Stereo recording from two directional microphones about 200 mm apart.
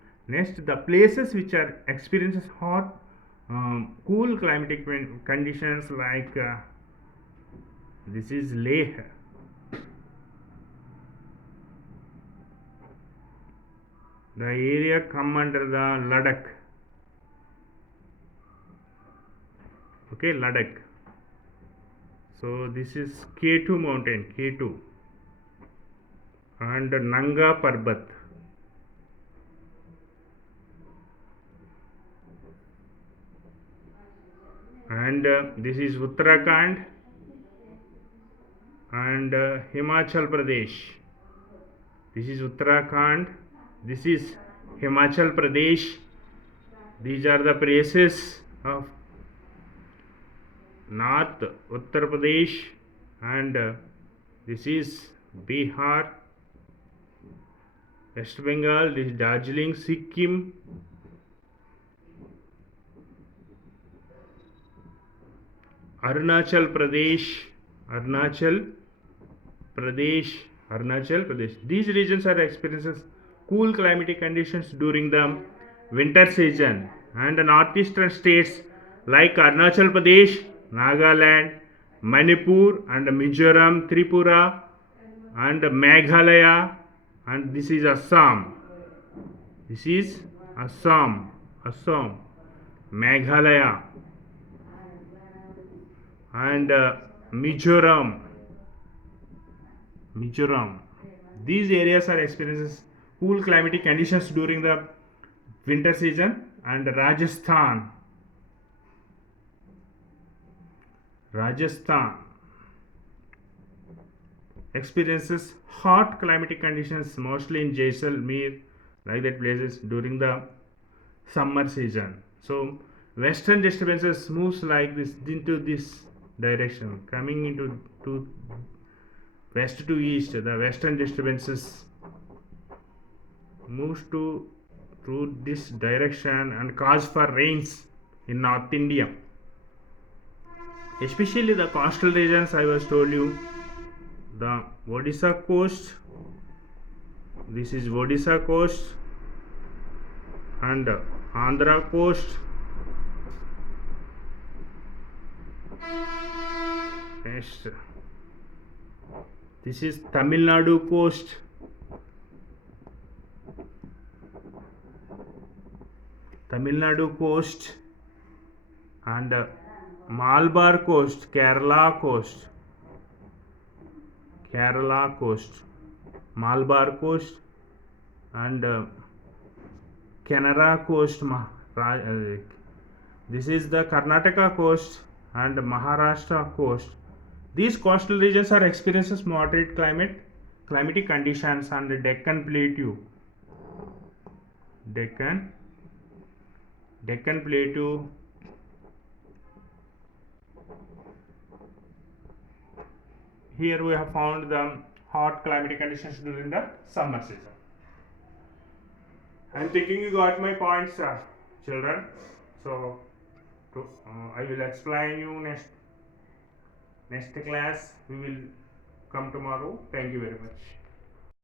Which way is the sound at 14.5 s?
45° right (ahead or behind).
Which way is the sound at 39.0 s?
35° right (ahead or behind).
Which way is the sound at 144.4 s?
30° right (ahead or behind).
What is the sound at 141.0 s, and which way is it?
Speech, 35° right (ahead or behind).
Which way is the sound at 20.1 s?
40° right (ahead or behind).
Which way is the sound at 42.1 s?
35° right (ahead or behind).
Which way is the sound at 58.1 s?
35° right (ahead or behind).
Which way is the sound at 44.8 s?
35° right (ahead or behind).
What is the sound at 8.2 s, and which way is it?
A man's voice, 40° right (ahead or behind).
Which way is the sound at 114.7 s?
30° right (ahead or behind).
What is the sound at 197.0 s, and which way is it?
Speech, 35° right (ahead or behind).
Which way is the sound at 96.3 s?
25° right (ahead or behind).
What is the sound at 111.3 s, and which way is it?
A man's voice, 35° right (ahead or behind).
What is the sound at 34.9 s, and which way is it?
A man's voice, 35° right (ahead or behind).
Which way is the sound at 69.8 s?
35° right (ahead or behind).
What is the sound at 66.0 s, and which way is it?
Speech, 35° right (ahead or behind).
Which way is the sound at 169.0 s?
25° right (ahead or behind).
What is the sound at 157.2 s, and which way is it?
Speech, 35° right (ahead or behind).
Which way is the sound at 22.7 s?
40° right (ahead or behind).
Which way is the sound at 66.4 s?
35° right (ahead or behind).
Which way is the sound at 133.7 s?
30° right (ahead or behind).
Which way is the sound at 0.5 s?
40° right (ahead or behind).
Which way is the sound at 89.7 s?
35° right (ahead or behind).